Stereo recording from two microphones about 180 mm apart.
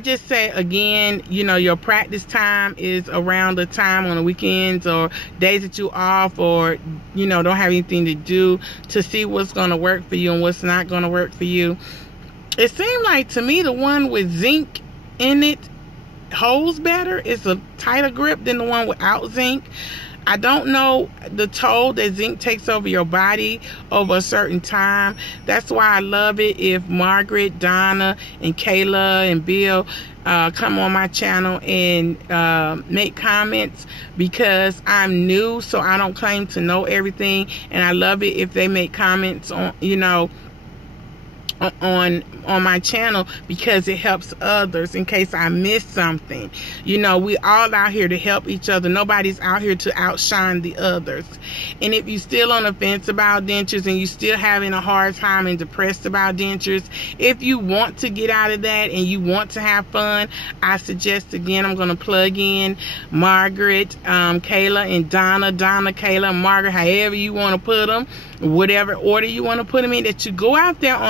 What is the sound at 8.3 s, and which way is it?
Speech, 25° left (ahead or behind).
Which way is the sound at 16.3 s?
30° left (ahead or behind).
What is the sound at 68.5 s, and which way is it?
Speech, 25° left (ahead or behind).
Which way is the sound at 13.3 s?
25° left (ahead or behind).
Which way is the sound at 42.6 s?
30° left (ahead or behind).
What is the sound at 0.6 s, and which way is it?
Speech, 10° right (ahead or behind).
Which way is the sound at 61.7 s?
25° left (ahead or behind).